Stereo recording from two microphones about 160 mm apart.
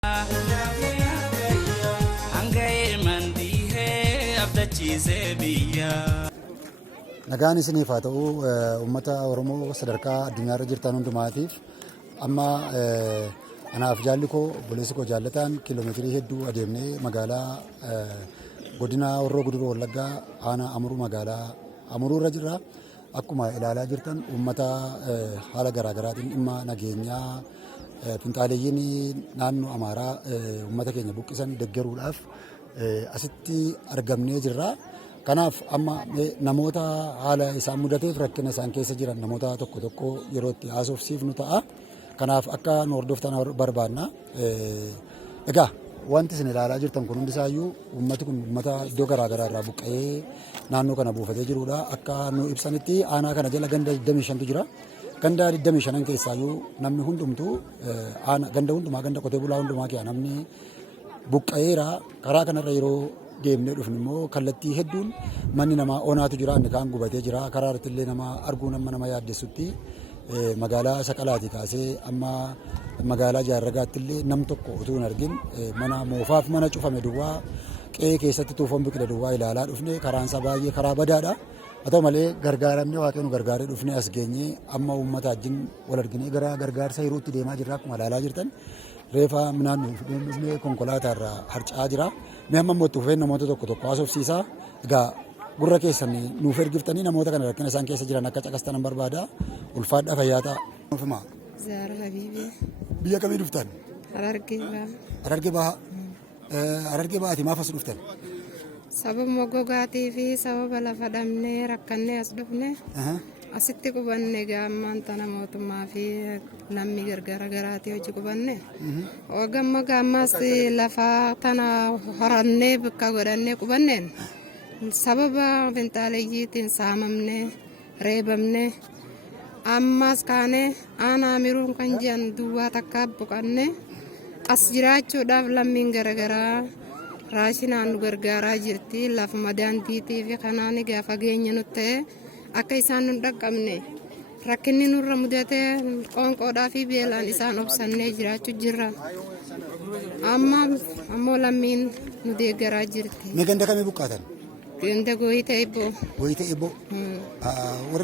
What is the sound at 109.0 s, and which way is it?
Speech, 80° left.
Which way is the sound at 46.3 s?
Centre (ahead or behind).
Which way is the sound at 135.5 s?
75° left (ahead or behind).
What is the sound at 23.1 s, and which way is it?
A man's voice, 30° left (ahead or behind).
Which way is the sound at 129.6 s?
90° left.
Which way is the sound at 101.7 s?
75° left (ahead or behind).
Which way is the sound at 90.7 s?
40° left (ahead or behind).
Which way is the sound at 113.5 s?
80° left.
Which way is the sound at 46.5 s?
25° left (ahead or behind).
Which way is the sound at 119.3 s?
75° left (ahead or behind).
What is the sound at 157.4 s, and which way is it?
Speech, 15° right (ahead or behind).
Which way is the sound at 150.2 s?
80° left.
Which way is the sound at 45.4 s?
35° left (ahead or behind).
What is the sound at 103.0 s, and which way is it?
Speech, 10° right (ahead or behind).